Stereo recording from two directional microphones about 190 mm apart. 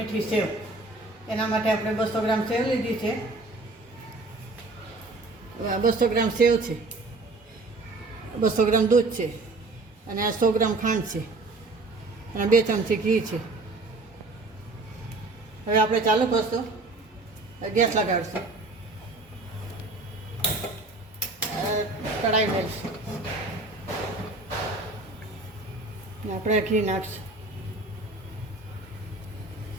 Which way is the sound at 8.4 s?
45° right (ahead or behind).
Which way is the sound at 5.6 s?
45° right (ahead or behind).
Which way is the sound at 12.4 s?
45° right (ahead or behind).